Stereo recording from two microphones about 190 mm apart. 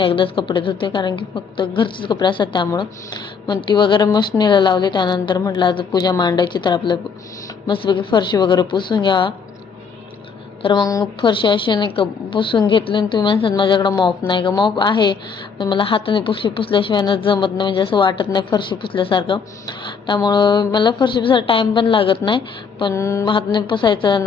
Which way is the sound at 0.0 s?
25° left (ahead or behind).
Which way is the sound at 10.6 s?
20° left (ahead or behind).